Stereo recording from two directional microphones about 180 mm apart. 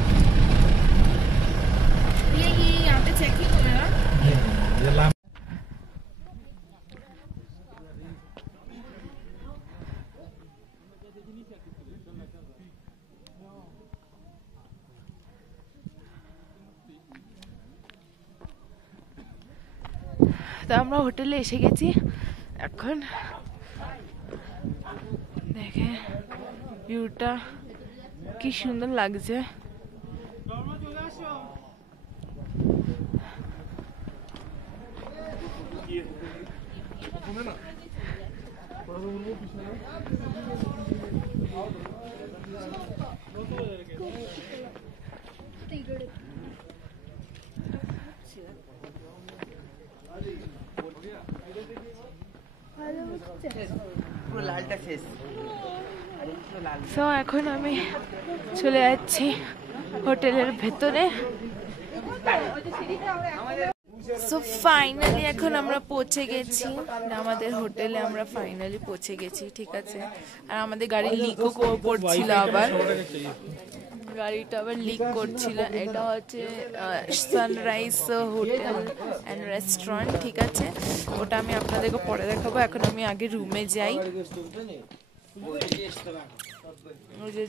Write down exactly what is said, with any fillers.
ये ये यहाँ पे चेकिंग हो रहा है। তো আমরা হোটেলে এসে গেছি এখন দেখে ভিউটা কি সুন্দর লাগছে। সো এখন আমি চলে যাচ্ছি হোটেলের ভেতরে। সো ফাইনালি এখন আমরা পৌঁছে গেছি আমাদের হোটেলে, আমরা ফাইনালি পৌঁছে গেছি, ঠিক আছে। আর আমাদের গাড়ি লিকও করছিল, আবার গাড়িটা আবার লিক করছিল। এটা হচ্ছে সানরাইজ হোটেল অ্যান্ড রেস্টুরেন্ট, ঠিক আছে। ওটা আমি আপনাদেরকে পরে দেখাবো। এখন আমি আগে রুমে যাই।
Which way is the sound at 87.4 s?
5° right (ahead or behind).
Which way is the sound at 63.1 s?
5° right (ahead or behind).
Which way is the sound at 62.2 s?
5° right (ahead or behind).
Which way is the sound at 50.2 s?
20° right (ahead or behind).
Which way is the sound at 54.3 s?
30° right (ahead or behind).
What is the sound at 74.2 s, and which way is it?
Speech, centre (ahead or behind).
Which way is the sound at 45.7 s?
55° right (ahead or behind).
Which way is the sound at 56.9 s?
Centre (ahead or behind).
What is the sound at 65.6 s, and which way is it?
Speech, 5° right (ahead or behind).